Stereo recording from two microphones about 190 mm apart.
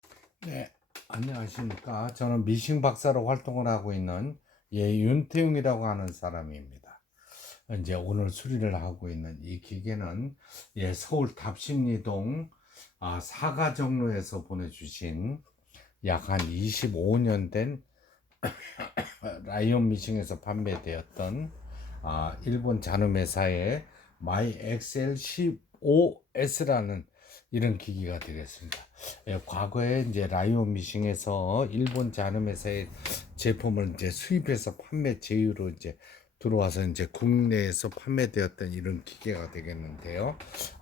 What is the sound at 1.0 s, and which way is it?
Speech, 30° left (ahead or behind).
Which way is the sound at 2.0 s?
45° left (ahead or behind).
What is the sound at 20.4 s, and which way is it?
Speech, 50° left (ahead or behind).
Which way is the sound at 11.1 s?
50° left (ahead or behind).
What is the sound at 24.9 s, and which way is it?
Speech, 50° left (ahead or behind).